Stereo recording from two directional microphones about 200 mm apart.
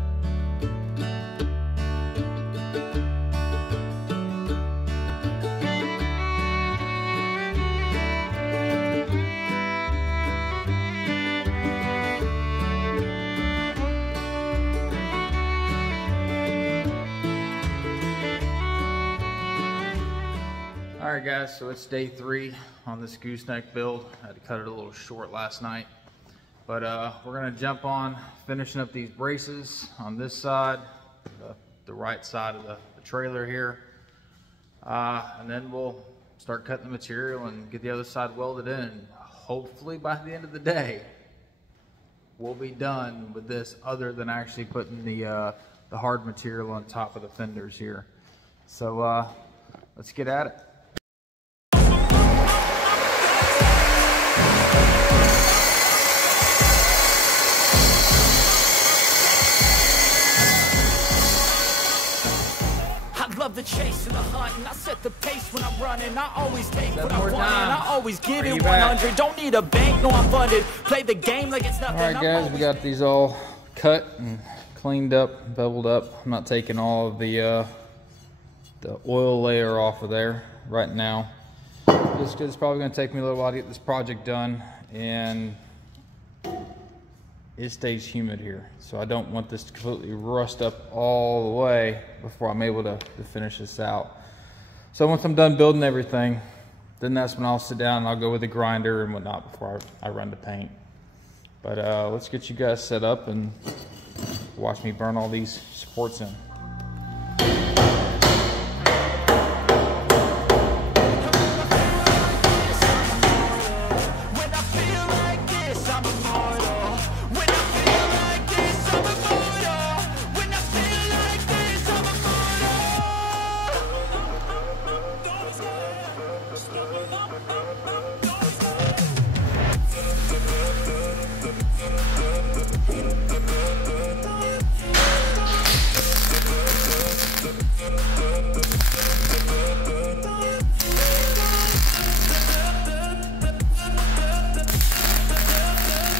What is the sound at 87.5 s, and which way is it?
Speech, 15° left (ahead or behind).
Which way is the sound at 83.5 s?
Centre (ahead or behind).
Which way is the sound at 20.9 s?
Centre (ahead or behind).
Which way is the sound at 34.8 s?
5° right (ahead or behind).